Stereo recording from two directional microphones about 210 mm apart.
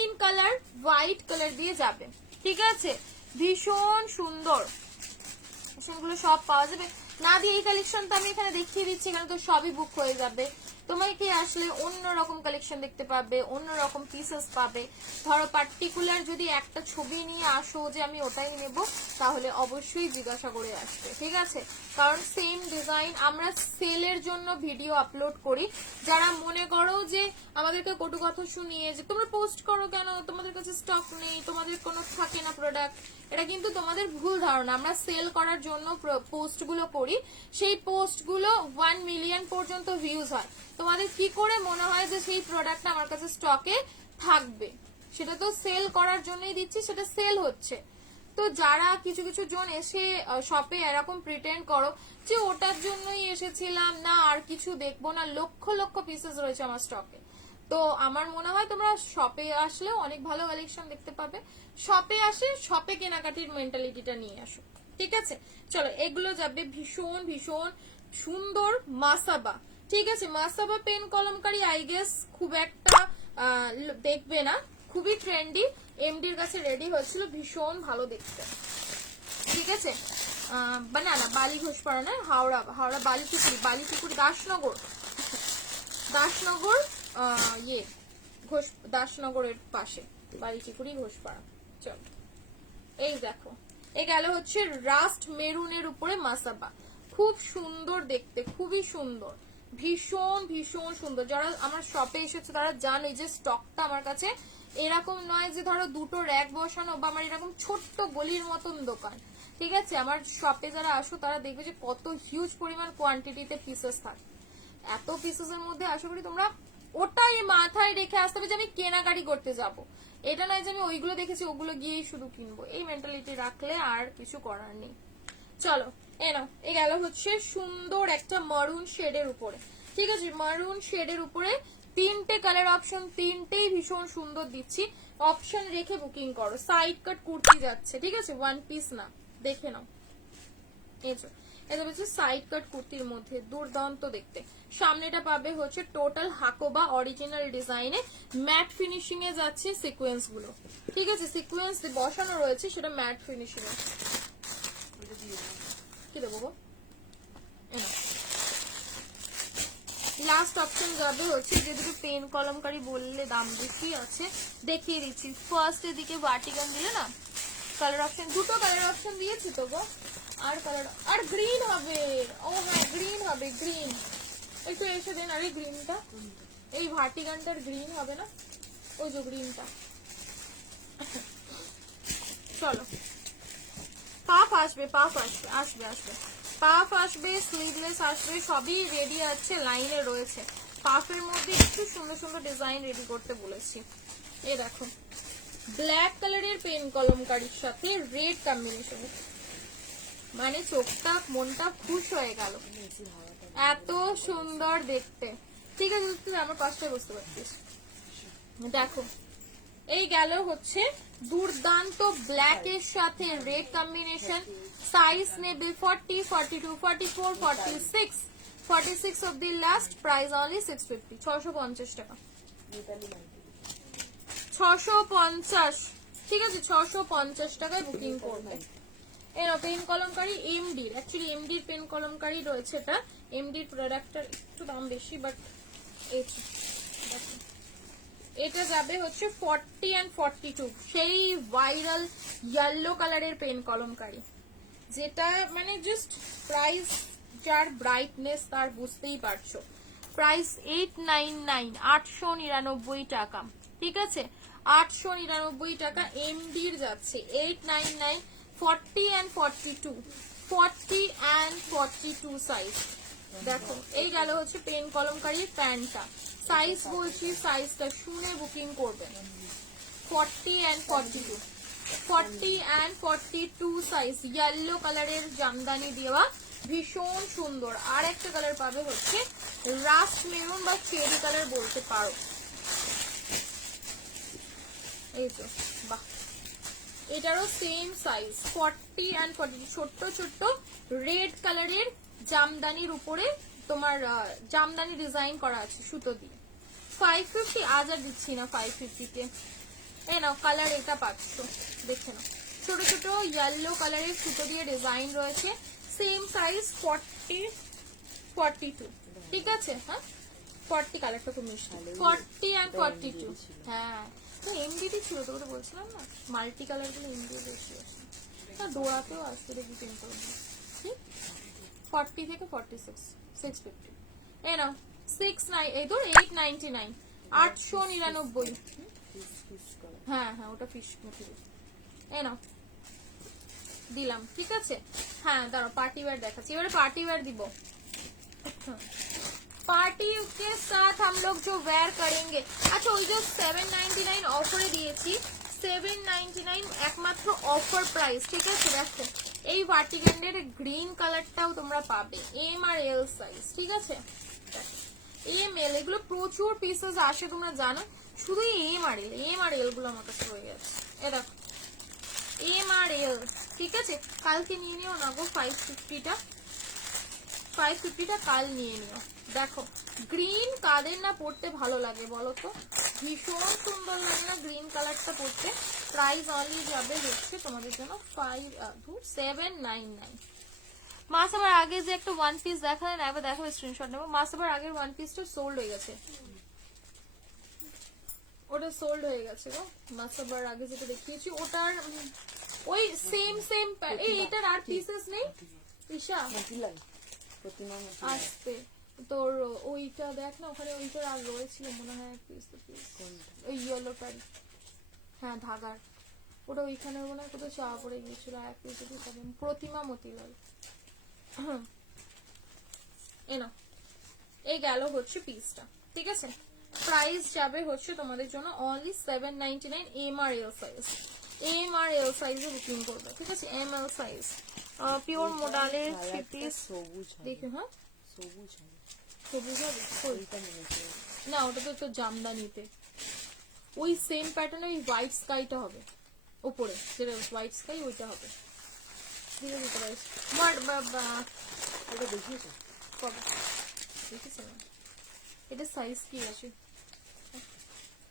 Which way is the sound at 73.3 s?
20° right (ahead or behind).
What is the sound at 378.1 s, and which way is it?
A woman's voice, 15° right (ahead or behind).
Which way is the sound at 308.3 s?
15° right (ahead or behind).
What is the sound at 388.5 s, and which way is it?
A woman's voice, 20° right (ahead or behind).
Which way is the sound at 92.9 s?
20° right (ahead or behind).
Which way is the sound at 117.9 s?
20° right (ahead or behind).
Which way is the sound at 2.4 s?
5° right (ahead or behind).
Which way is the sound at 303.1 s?
15° right (ahead or behind).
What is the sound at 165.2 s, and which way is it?
A woman's voice, 5° right (ahead or behind).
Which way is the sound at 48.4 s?
20° right (ahead or behind).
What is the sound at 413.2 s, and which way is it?
A woman's voice, 20° right (ahead or behind).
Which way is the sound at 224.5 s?
15° right (ahead or behind).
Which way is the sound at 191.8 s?
15° right (ahead or behind).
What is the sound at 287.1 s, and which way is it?
A woman's voice, 20° right (ahead or behind).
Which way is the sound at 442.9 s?
10° left (ahead or behind).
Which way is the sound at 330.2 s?
20° right (ahead or behind).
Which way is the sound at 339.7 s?
10° right (ahead or behind).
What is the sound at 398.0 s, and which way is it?
Speech, 20° right (ahead or behind).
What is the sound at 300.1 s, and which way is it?
A woman's voice, 15° right (ahead or behind).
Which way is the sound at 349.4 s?
15° right (ahead or behind).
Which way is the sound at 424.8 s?
10° right (ahead or behind).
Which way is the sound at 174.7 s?
20° right (ahead or behind).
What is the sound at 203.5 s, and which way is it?
A woman's voice, 20° right (ahead or behind).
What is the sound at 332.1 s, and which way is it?
A woman's voice, 15° right (ahead or behind).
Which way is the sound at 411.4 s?
15° right (ahead or behind).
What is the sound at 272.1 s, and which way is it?
A woman's voice, 15° right (ahead or behind).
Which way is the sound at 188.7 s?
15° right (ahead or behind).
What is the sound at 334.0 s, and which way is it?
A woman's voice, 15° right (ahead or behind).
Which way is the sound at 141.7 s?
15° right (ahead or behind).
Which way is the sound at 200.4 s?
20° right (ahead or behind).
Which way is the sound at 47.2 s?
20° right (ahead or behind).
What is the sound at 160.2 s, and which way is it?
A woman's voice, 15° right (ahead or behind).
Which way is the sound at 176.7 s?
20° right (ahead or behind).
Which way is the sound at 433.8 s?
20° right (ahead or behind).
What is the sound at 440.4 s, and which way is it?
Speech, 15° right (ahead or behind).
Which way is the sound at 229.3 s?
15° right (ahead or behind).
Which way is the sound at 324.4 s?
15° right (ahead or behind).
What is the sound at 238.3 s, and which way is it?
A woman's voice, 20° right (ahead or behind).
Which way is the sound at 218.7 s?
15° right (ahead or behind).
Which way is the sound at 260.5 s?
20° right (ahead or behind).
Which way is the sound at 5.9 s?
15° right (ahead or behind).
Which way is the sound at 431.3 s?
20° right (ahead or behind).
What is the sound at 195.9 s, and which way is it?
A woman's voice, 25° right (ahead or behind).